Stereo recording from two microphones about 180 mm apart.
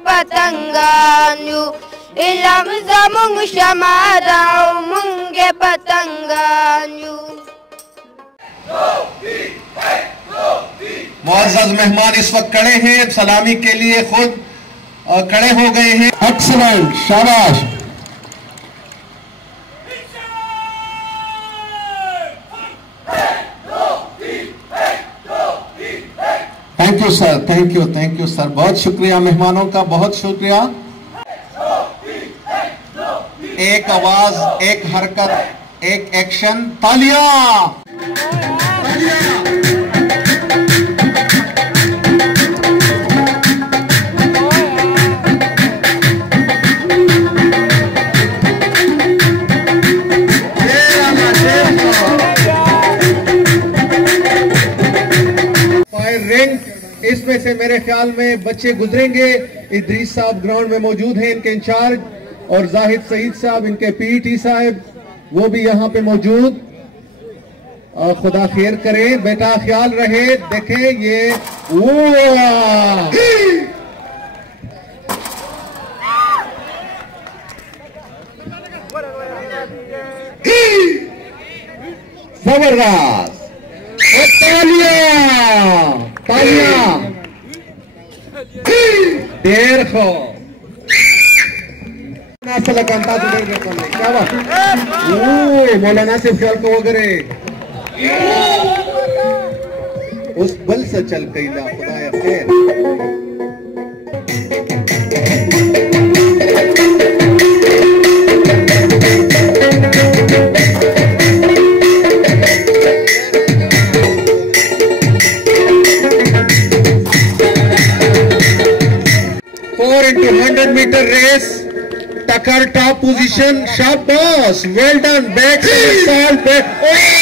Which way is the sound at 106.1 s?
60° right (ahead or behind).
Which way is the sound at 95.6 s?
65° right (ahead or behind).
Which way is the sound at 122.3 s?
75° right (ahead or behind).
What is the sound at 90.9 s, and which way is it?
Screaming, 70° right (ahead or behind).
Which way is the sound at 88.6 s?
70° right (ahead or behind).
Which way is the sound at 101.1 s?
15° right (ahead or behind).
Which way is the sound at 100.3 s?
15° right (ahead or behind).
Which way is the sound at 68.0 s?
70° right (ahead or behind).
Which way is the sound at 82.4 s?
45° right (ahead or behind).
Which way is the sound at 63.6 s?
75° right (ahead or behind).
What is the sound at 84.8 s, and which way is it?
Music, 65° right (ahead or behind).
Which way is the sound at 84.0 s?
70° right (ahead or behind).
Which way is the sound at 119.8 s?
60° right (ahead or behind).